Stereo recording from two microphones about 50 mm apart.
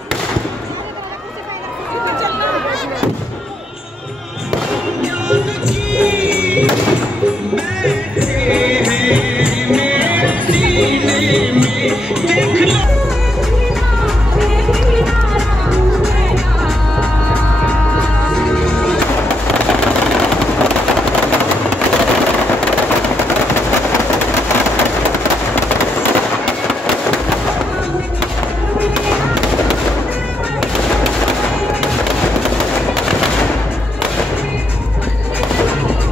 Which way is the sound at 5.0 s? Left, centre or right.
Centre.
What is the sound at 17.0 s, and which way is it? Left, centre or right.
Music, left.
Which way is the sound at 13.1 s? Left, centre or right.
Centre.